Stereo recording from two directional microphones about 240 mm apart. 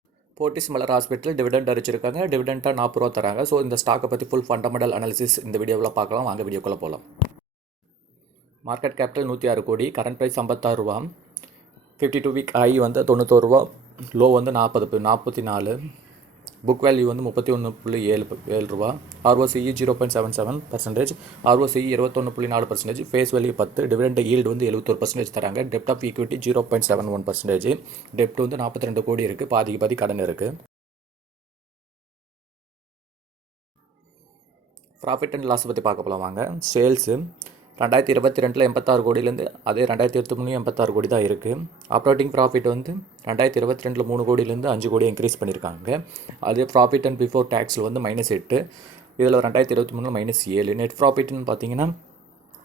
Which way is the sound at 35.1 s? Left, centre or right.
Centre.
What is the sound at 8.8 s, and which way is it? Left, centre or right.
Speech, centre.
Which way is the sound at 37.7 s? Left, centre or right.
Centre.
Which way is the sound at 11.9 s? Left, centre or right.
Centre.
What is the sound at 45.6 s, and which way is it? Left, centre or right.
Speech, centre.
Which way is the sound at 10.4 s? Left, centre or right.
Right.